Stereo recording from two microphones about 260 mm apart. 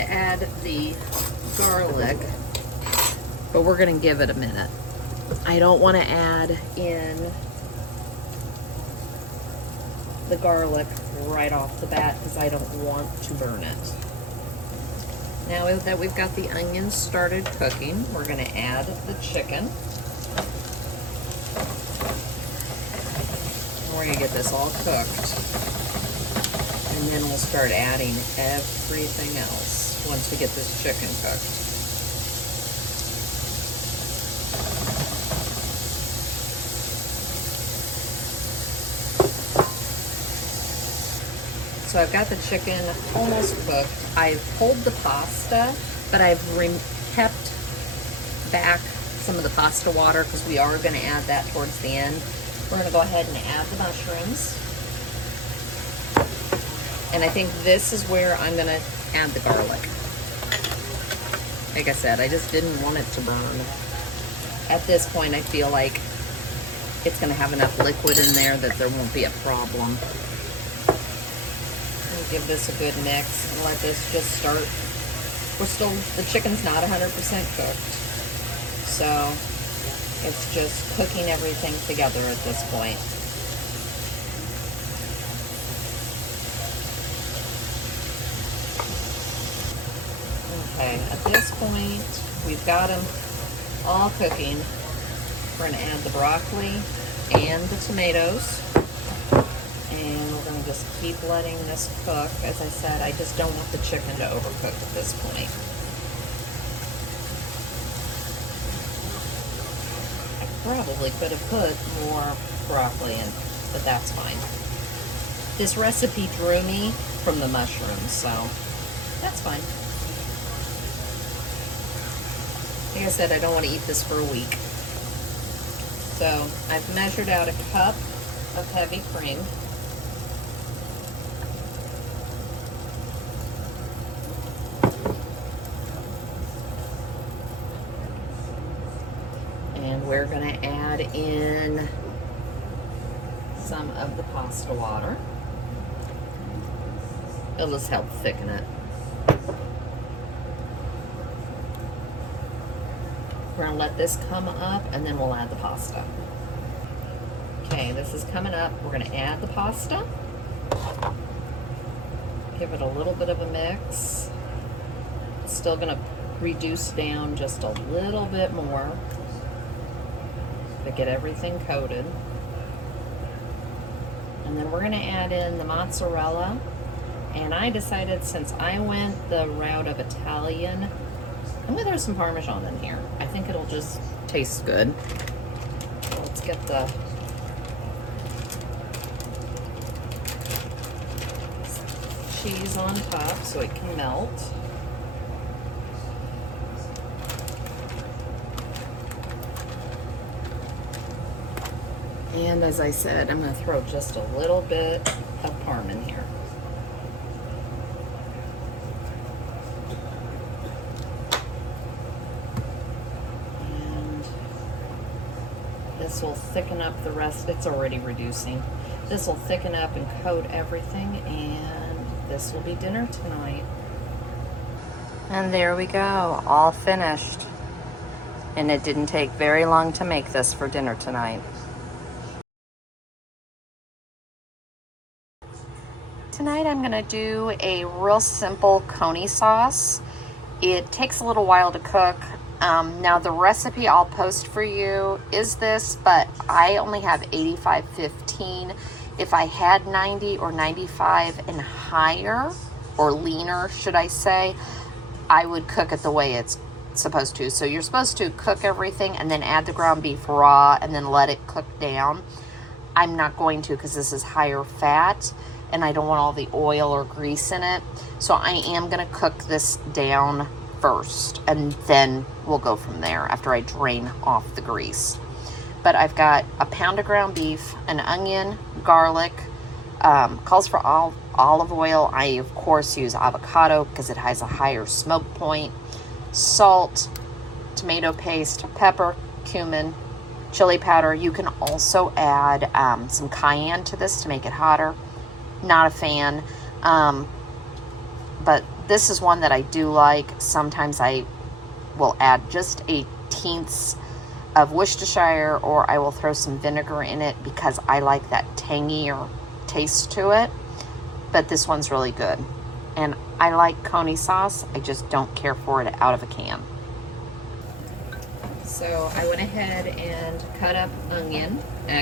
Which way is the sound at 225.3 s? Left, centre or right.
Centre.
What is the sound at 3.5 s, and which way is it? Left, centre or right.
Speech, left.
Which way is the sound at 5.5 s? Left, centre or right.
Left.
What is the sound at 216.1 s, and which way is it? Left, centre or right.
A woman's voice, left.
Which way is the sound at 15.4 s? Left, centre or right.
Left.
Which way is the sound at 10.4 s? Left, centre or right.
Left.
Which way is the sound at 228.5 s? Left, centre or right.
Centre.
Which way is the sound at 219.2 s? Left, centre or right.
Left.